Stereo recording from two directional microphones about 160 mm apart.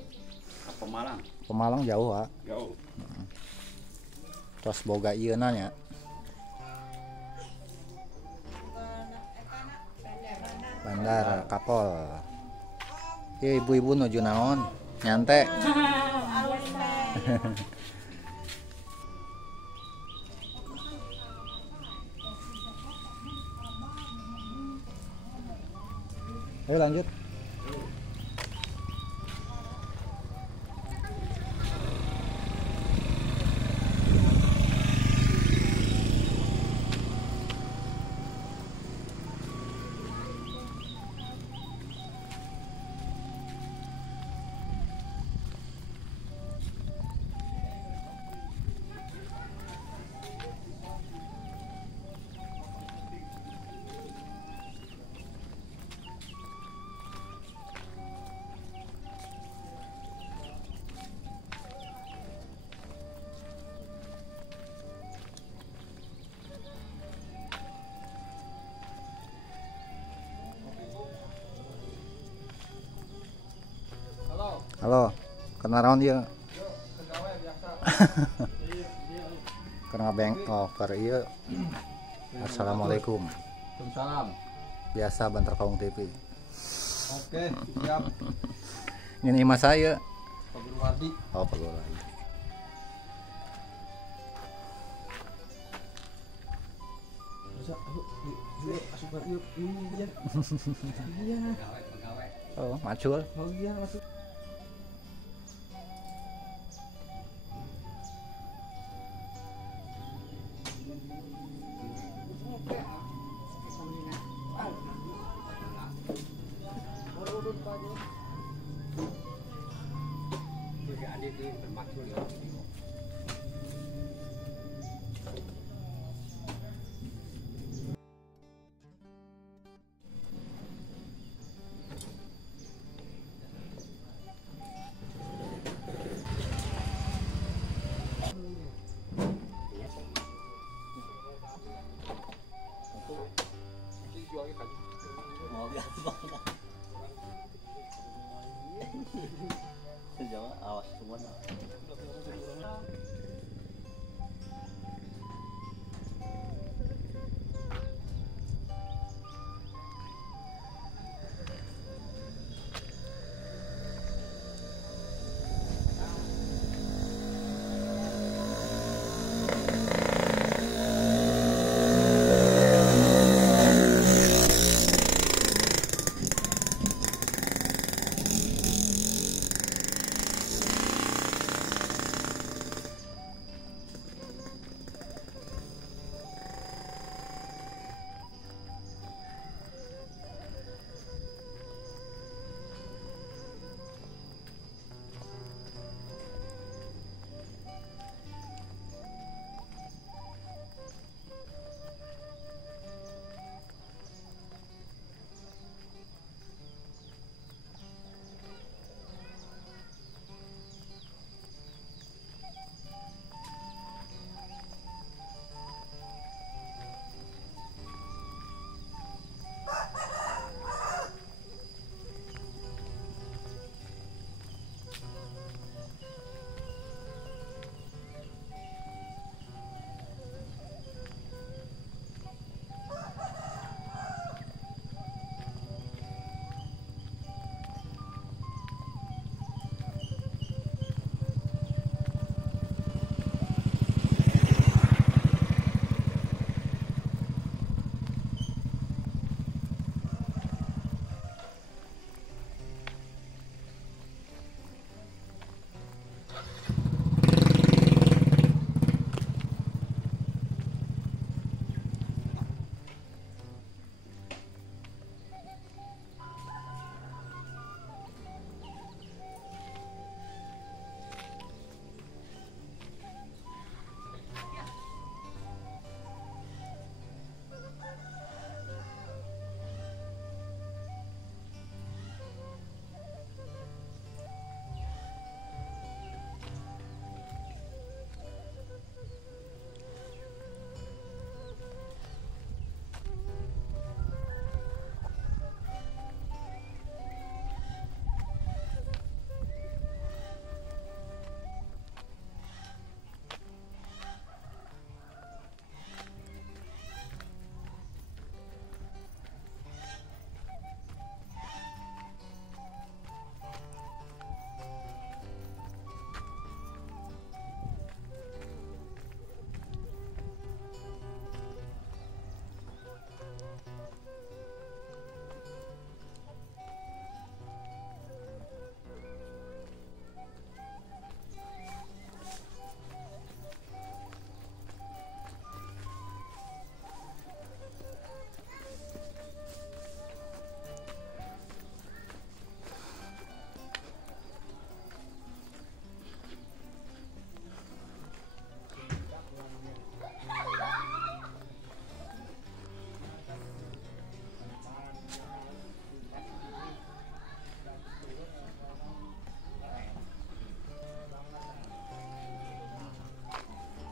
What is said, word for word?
Pemalang. Pemalang jauh, Pak. Jauh. Hmm. Terus boga ieu nya. Bandar Kapol. Ieu ibu-ibu nuju naon? Nyantai. Ayo lanjut. Halo, kenaon dia? Karena bengkok per iya. Assalamualaikum. Waalaikumsalam. Biasa Bantar Kaung T V. Oke, siap. Ini mas saya. Pak Guru Wardi. Oh, Pak Guru Wardi. Bisa, yuk, yuk, asupan yuk, iya. Iya. Oh, macul. Oh iya, macul. Sejauh awas semua.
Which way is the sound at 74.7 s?
20° left (ahead or behind).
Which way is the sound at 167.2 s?
20° left (ahead or behind).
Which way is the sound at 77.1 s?
Centre (ahead or behind).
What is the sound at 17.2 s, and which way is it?
Music, 10° left (ahead or behind).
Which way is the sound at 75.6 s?
20° left (ahead or behind).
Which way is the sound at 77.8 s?
15° left (ahead or behind).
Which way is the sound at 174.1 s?
45° right (ahead or behind).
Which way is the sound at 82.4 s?
Centre (ahead or behind).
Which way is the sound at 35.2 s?
65° right (ahead or behind).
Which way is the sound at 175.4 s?
35° right (ahead or behind).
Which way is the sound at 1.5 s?
15° left (ahead or behind).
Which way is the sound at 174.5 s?
30° right (ahead or behind).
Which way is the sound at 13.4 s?
Centre (ahead or behind).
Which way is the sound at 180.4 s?
40° right (ahead or behind).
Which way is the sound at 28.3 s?
10° left (ahead or behind).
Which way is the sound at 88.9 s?
10° left (ahead or behind).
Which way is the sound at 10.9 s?
Centre (ahead or behind).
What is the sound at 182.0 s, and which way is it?
Chainsaw, 25° right (ahead or behind).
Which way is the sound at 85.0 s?
20° left (ahead or behind).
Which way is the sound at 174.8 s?
45° right (ahead or behind).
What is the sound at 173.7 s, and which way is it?
Vehicle, 25° right (ahead or behind).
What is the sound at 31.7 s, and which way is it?
Vehicle, 5° left (ahead or behind).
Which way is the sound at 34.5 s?
45° right (ahead or behind).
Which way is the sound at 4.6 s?
10° left (ahead or behind).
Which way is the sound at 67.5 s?
Centre (ahead or behind).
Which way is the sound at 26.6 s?
35° left (ahead or behind).